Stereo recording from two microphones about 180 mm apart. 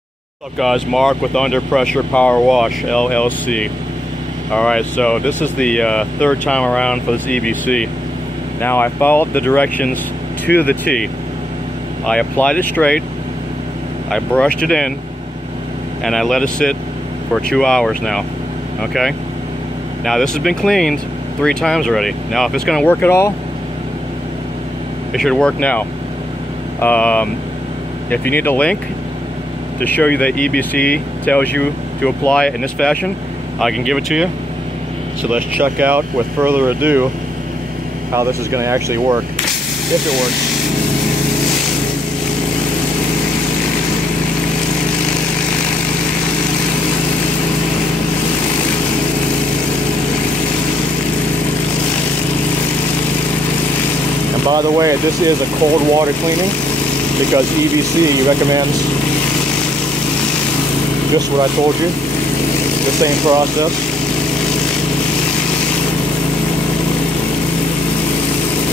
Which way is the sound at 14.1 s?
5° left (ahead or behind).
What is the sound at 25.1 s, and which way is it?
Speech, 5° left (ahead or behind).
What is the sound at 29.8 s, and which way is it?
Speech, 10° left (ahead or behind).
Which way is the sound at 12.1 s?
5° left (ahead or behind).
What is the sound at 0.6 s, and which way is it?
Speech, centre (ahead or behind).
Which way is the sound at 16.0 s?
Centre (ahead or behind).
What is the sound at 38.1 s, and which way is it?
Speech, 15° right (ahead or behind).